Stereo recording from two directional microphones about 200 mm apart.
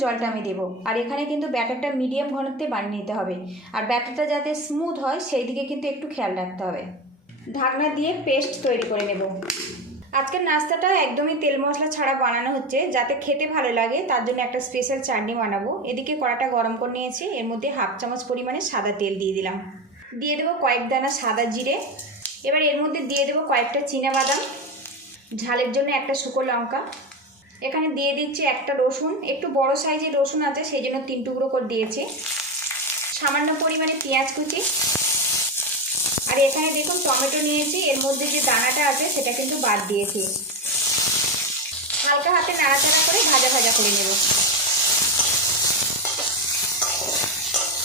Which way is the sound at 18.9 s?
40° right (ahead or behind).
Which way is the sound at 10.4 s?
40° right (ahead or behind).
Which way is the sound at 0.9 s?
Centre (ahead or behind).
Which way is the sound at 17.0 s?
40° right (ahead or behind).